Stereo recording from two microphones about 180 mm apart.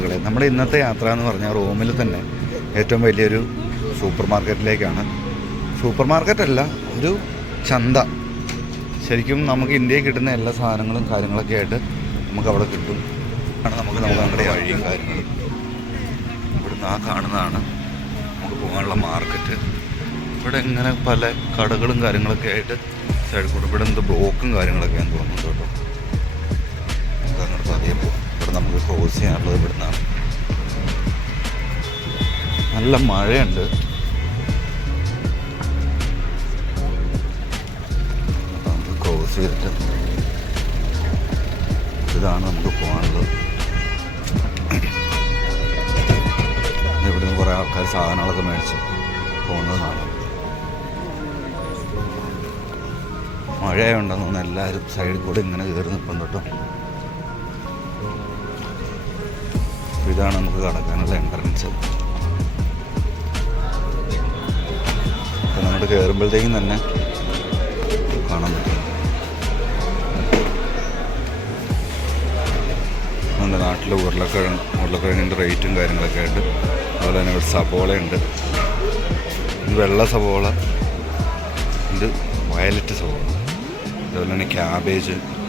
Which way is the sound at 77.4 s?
10° right (ahead or behind).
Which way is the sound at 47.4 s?
15° right (ahead or behind).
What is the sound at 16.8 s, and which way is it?
Speech, 10° right (ahead or behind).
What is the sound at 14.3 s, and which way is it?
A man's voice, 15° right (ahead or behind).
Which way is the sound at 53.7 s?
15° right (ahead or behind).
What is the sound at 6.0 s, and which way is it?
Speech, 10° right (ahead or behind).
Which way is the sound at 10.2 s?
30° right (ahead or behind).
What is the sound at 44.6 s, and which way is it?
Vehicle, 5° right (ahead or behind).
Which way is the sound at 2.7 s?
15° right (ahead or behind).